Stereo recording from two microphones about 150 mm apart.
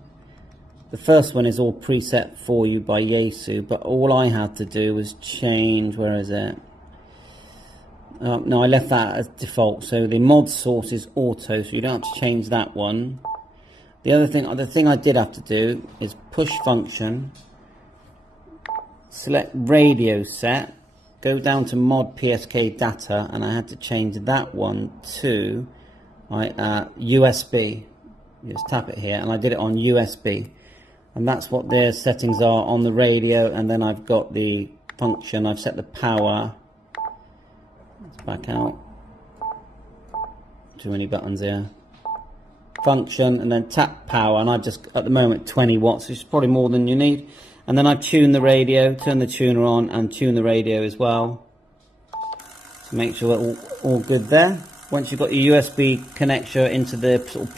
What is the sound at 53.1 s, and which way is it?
Speech, 10° right (ahead or behind).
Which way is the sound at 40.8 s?
30° right (ahead or behind).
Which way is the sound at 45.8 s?
Centre (ahead or behind).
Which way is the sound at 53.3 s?
30° right (ahead or behind).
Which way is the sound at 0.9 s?
30° right (ahead or behind).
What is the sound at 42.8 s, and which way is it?
Speech, 30° right (ahead or behind).